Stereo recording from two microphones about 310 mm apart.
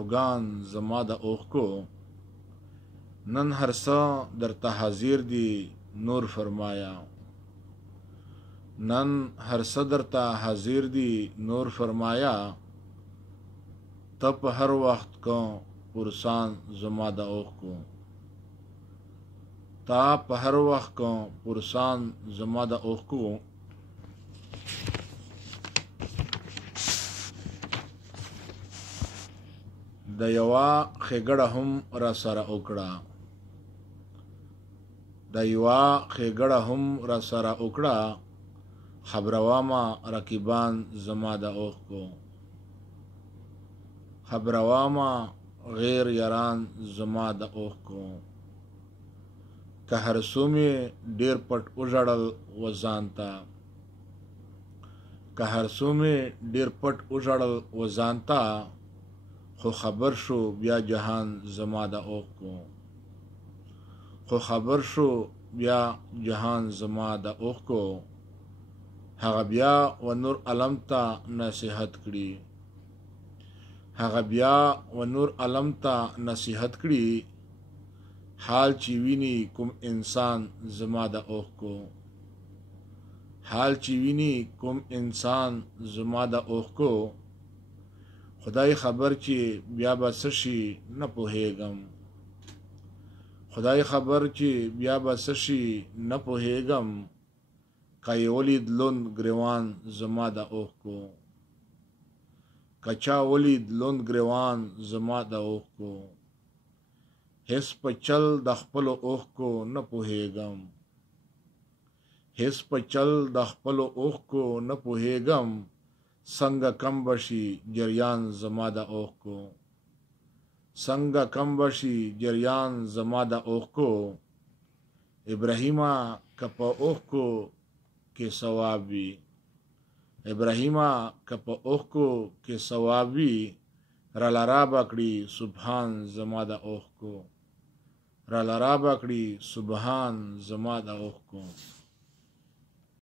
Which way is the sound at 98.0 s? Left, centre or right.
Right.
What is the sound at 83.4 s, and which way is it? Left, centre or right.
Speech, right.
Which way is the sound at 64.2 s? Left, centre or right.
Right.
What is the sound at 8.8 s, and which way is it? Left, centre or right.
A man's voice, right.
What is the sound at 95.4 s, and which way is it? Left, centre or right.
A man's voice, right.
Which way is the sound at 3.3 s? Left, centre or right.
Right.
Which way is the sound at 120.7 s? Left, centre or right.
Right.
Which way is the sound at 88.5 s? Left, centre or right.
Right.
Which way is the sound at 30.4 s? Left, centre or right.
Right.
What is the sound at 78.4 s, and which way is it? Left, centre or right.
Speech, right.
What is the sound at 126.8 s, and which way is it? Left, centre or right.
Speech, right.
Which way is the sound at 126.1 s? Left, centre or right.
Centre.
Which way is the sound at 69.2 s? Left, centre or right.
Right.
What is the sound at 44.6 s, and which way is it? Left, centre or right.
A man's voice, right.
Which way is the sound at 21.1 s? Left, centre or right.
Centre.